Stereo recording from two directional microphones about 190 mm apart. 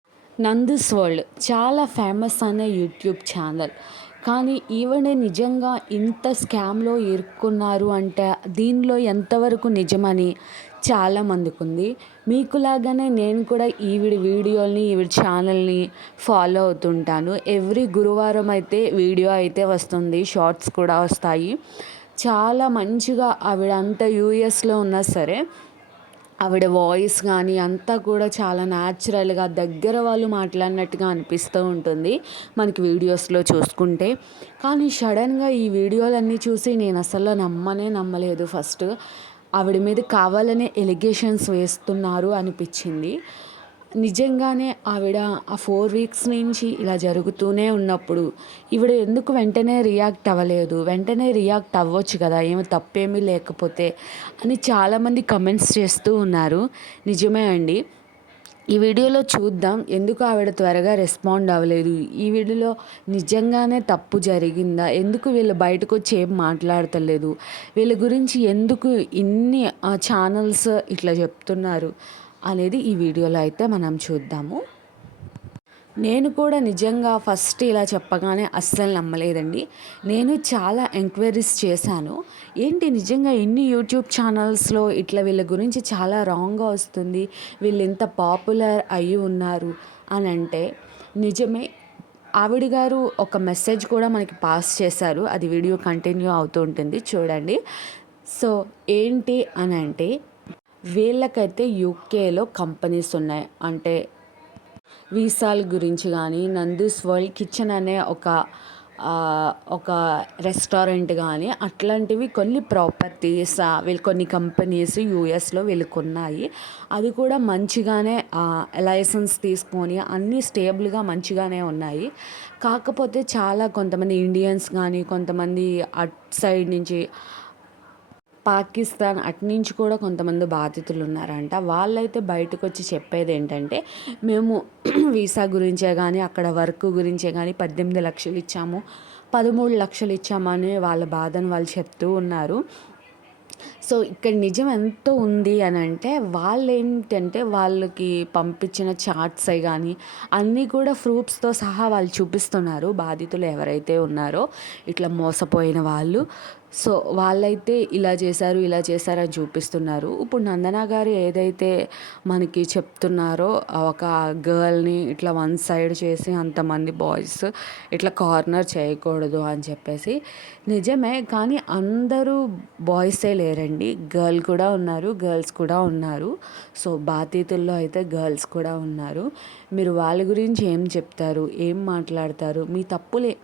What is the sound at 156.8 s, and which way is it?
A woman's voice, 45° right (ahead or behind).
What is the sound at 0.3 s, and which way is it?
A woman's voice, 35° right (ahead or behind).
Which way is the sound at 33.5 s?
50° right (ahead or behind).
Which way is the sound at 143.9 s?
40° right (ahead or behind).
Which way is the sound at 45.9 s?
35° right (ahead or behind).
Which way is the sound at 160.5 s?
50° right (ahead or behind).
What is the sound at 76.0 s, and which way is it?
A woman's voice, 40° right (ahead or behind).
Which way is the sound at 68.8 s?
50° right (ahead or behind).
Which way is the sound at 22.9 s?
35° right (ahead or behind).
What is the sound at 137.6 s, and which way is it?
A woman's voice, 45° right (ahead or behind).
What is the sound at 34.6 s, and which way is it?
A woman's voice, 30° right (ahead or behind).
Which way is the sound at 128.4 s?
35° right (ahead or behind).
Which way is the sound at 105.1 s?
30° right (ahead or behind).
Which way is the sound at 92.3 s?
40° right (ahead or behind).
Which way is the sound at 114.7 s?
45° right (ahead or behind).